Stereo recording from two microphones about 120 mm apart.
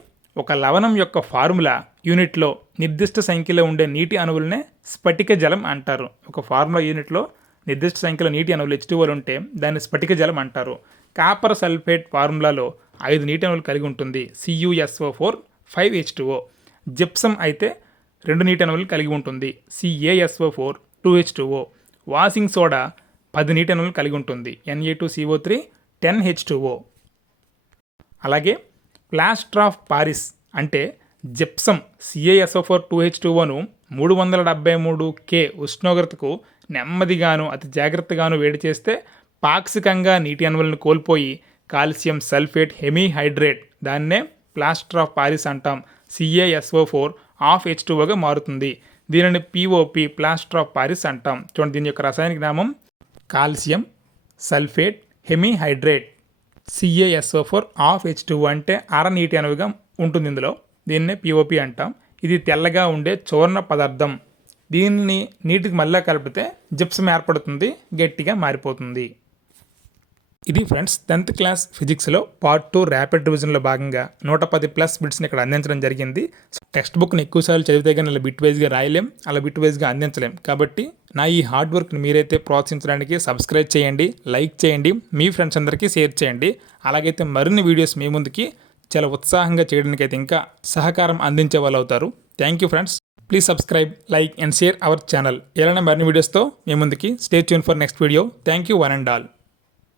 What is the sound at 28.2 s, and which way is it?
Speech, 20° right (ahead or behind).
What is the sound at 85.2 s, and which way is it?
Speech, 40° right (ahead or behind).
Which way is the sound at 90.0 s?
55° right (ahead or behind).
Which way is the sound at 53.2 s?
35° right (ahead or behind).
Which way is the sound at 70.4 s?
45° right (ahead or behind).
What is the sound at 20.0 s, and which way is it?
Speech, 15° right (ahead or behind).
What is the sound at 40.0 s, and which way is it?
Speech, 10° right (ahead or behind).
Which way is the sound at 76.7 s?
55° right (ahead or behind).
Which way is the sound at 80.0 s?
40° right (ahead or behind).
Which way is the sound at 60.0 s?
20° right (ahead or behind).